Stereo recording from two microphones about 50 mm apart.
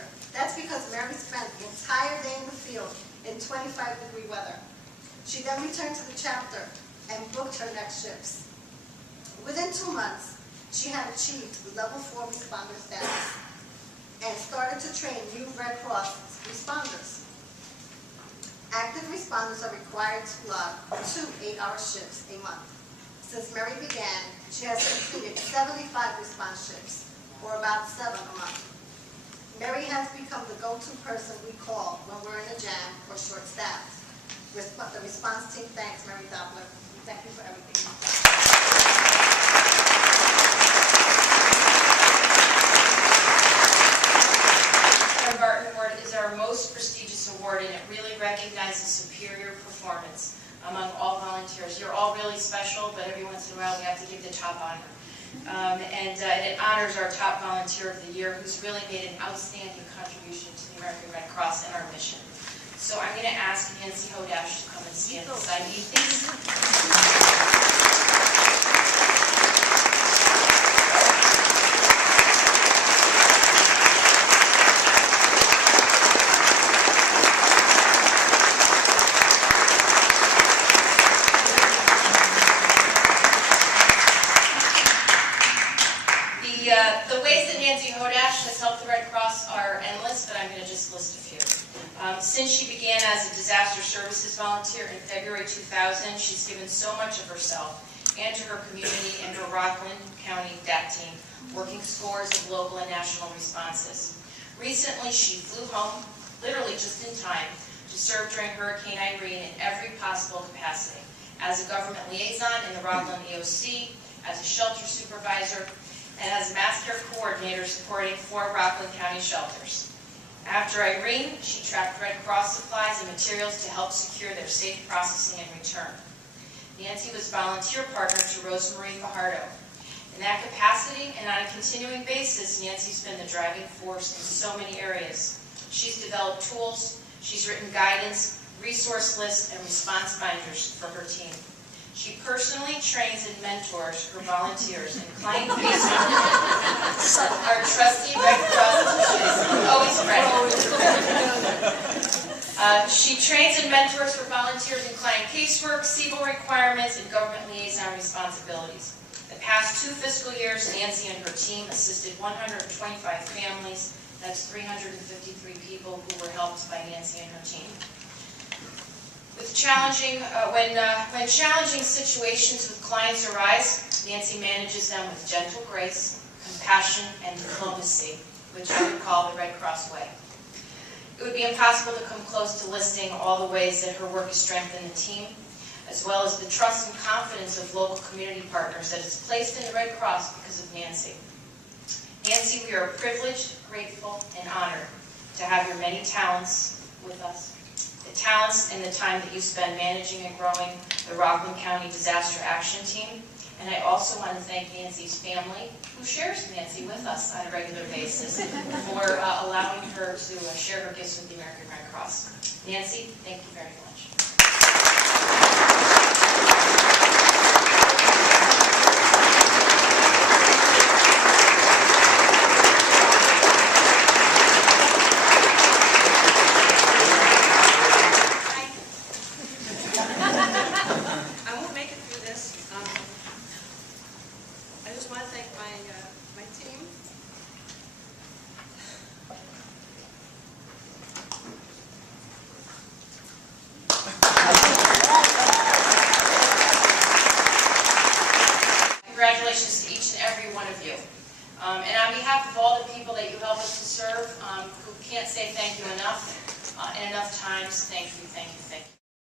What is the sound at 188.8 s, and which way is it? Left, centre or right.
A woman's voice, centre.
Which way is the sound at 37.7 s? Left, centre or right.
Right.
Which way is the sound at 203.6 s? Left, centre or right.
Centre.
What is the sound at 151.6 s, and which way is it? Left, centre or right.
Speech, right.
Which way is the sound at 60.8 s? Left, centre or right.
Centre.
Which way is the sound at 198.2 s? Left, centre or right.
Centre.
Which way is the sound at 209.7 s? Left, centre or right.
Centre.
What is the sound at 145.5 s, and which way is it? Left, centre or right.
Speech, centre.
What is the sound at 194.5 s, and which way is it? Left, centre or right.
Speech, centre.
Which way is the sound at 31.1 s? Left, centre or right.
Centre.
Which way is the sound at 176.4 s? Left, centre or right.
Centre.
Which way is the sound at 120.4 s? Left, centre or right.
Centre.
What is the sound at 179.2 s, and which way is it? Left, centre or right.
A woman's voice, centre.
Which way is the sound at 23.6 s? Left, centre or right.
Centre.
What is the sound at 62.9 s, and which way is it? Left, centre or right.
Speech, centre.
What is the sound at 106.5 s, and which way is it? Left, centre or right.
A man's voice, centre.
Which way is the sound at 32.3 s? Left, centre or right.
Centre.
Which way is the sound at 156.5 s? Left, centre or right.
Centre.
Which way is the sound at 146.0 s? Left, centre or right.
Right.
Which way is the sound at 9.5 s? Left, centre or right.
Centre.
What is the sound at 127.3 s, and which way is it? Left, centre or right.
A woman's voice, centre.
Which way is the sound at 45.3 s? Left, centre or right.
Centre.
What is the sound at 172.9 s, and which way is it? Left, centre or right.
A woman's voice, centre.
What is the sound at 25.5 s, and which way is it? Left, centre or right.
A woman's voice, centre.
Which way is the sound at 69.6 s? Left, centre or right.
Right.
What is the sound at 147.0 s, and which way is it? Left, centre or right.
A woman's voice, centre.